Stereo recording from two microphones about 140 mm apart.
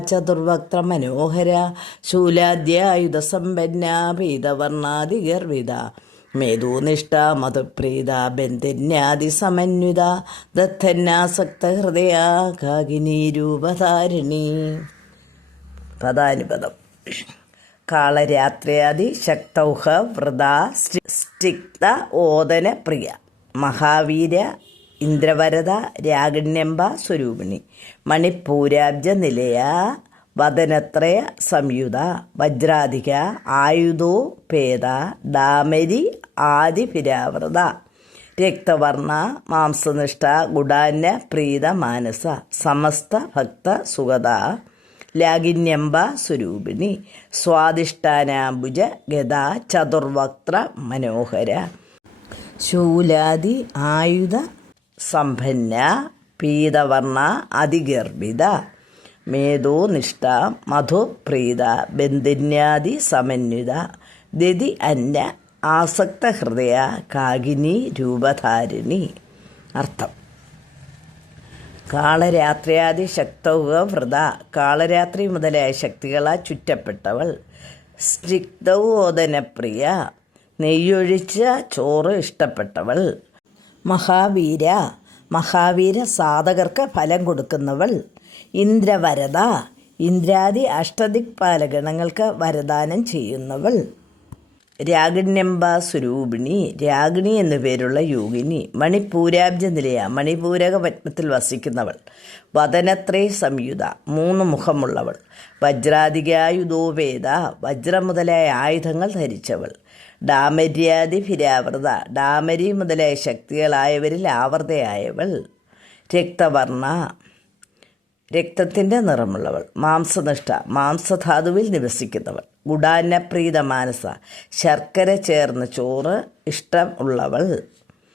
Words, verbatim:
ചതുർവക്ത്ര മനോഹര ശൂലാദ്യായുധസമ്പന്ന പീതവർണാതിഗർവിത മേധൂനിഷ്ഠ മധുപ്രീത ബന്ധന്യാതിസമന്വിത ദത്തന്യാസക്തഹൃദയ കാകിനി രൂപധാരിണി. പദാനുപദം. കാളരാത്രിയാദി ശക്തൗഹ വൃത സ്റ്റിക്ത ഓദന പ്രിയ മഹാവീര ഇന്ദ്രവരദ രാഗിണ്യംബ സ്വരൂപിണി മണിപ്പൂരാബ്ജ നിലയ വദനത്രയ സംയുത വജ്രാധിക ആയുധോ പേദ ഡാമരി ആദിപിരാവൃത രക്തവർണ മാംസനിഷ്ഠ ഗുഡാന്യ പ്രീത മാനസ സമസ്ത ഭക്ത സുഗത ലാഗിന്യംബ സ്വരൂപിണി സ്വാദിഷ്ഠാനാംബുജ ഗദാ ചതുർവക്ത്ര മനോഹര ശൂലാദി ആയുധ സമ്പന്ന പീതവർണ അതിഗർഭിത മേധോനിഷ്ഠ മധുപ്രീത ബന്ധിന്യാദി സമന്വിത ദതി അന്ന ആസക്തഹൃദയ കാകിനി രൂപധാരിണി. അർത്ഥം. കാളരാത്രിയാദി ശക്തൗഹ വൃത കാളരാത്രി മുതലായ ശക്തികളാൽ ചുറ്റപ്പെട്ടവൾ. സ്നിഗ്ധോദനപ്രിയ നെയ്യൊഴിച്ച ചോറ് ഇഷ്ടപ്പെട്ടവൾ. മഹാവീര മഹാവീര സാധകർക്ക് ഫലം കൊടുക്കുന്നവൾ. ഇന്ദ്രവരദ ഇന്ദ്രാദി അഷ്ടദിക്പാലഗണങ്ങൾക്ക് വരദാനം ചെയ്യുന്നവൾ. രാഗിണ്യംബ സ്വരൂപിണി രാഗിണി എന്നു പേരുള്ള യോഗിനി. മണിപൂരാബ്ജ നിലയ മണിപൂരക പത്മത്തിൽ വസിക്കുന്നവൾ. വദനത്രേ സംയുത മൂന്ന് മുഖമുള്ളവൾ. വജ്രാധികായുധോവേദ വജ്രം മുതലായ ആയുധങ്ങൾ ധരിച്ചവൾ. ഡാമര്യാദി ഫിരാവൃത ഡാമരി മുതലായ ശക്തികളായവരിൽ ആവൃതയായവൾ. രക്തവർണ രക്തത്തിൻ്റെ നിറമുള്ളവൾ. മാംസനിഷ്ഠ മാംസധാതുവിൽ നിവസിക്കുന്നവൾ. ഗുഡാന്നപ്രീത മാനസ ശർക്കര ചേർന്ന ചോറ് ഇഷ്ടം ഉള്ളവൾ.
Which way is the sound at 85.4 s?
20° left (ahead or behind).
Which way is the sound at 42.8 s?
10° left (ahead or behind).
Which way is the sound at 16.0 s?
15° left (ahead or behind).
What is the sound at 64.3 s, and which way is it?
Speech, 10° left (ahead or behind).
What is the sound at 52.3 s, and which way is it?
Speech, 20° left (ahead or behind).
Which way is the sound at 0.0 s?
30° left (ahead or behind).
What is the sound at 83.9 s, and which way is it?
Speech, 30° left (ahead or behind).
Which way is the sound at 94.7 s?
5° left (ahead or behind).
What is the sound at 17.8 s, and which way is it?
Speech, 15° left (ahead or behind).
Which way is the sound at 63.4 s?
5° right (ahead or behind).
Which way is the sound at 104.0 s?
10° right (ahead or behind).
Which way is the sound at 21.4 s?
15° left (ahead or behind).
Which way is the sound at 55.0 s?
5° left (ahead or behind).